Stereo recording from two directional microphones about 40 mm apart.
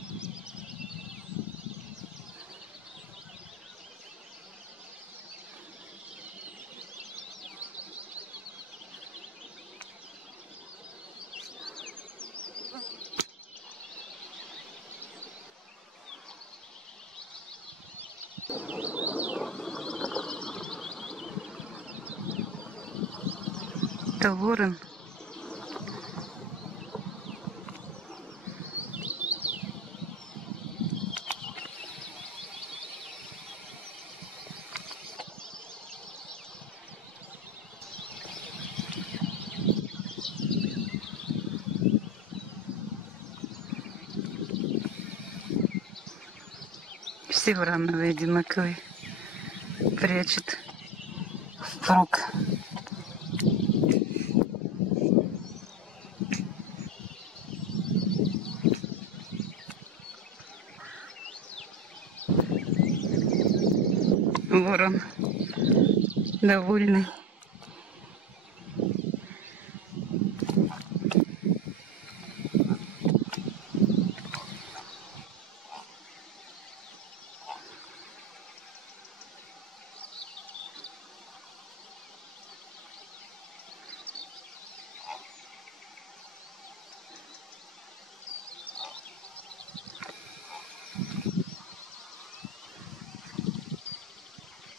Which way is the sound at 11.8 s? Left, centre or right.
Left.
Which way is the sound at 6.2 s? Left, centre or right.
Right.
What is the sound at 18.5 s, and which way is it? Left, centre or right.
Chirp, right.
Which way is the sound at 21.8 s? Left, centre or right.
Right.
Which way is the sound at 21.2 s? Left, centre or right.
Centre.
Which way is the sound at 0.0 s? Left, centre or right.
Right.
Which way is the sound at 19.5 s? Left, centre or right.
Centre.